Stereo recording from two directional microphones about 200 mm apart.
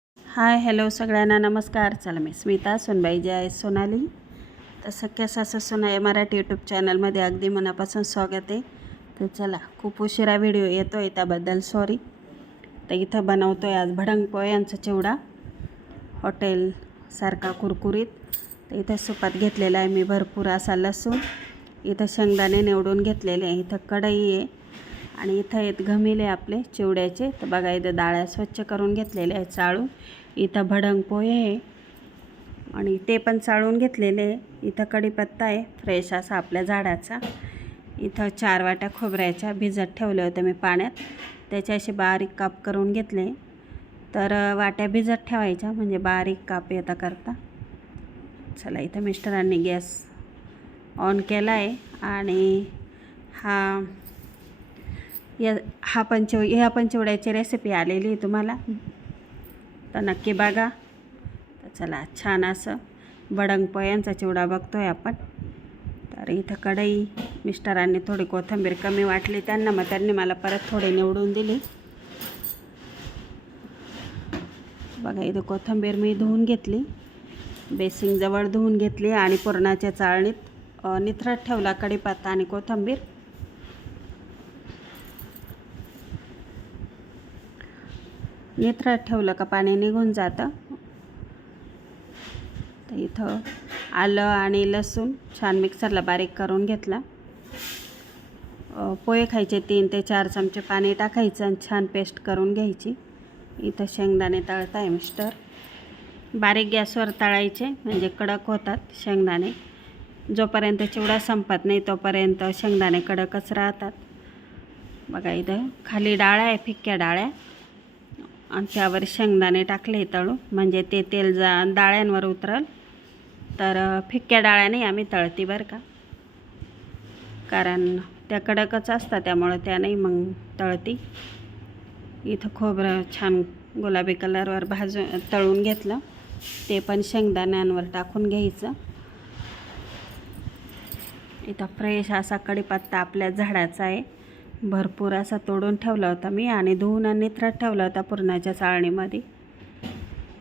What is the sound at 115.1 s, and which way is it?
A woman's voice, 5° right (ahead or behind).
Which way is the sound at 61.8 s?
5° right (ahead or behind).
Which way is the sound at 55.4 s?
Centre (ahead or behind).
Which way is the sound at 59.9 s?
5° right (ahead or behind).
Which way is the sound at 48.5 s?
5° right (ahead or behind).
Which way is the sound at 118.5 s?
5° right (ahead or behind).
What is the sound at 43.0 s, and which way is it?
A woman's voice, centre (ahead or behind).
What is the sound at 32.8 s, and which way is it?
A woman's voice, 10° right (ahead or behind).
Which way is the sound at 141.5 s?
5° right (ahead or behind).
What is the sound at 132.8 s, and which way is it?
Speech, 5° right (ahead or behind).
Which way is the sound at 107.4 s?
Centre (ahead or behind).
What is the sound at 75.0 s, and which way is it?
Speech, centre (ahead or behind).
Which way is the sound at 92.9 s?
5° right (ahead or behind).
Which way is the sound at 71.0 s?
20° right (ahead or behind).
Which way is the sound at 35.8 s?
5° right (ahead or behind).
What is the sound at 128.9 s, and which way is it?
Speech, 5° right (ahead or behind).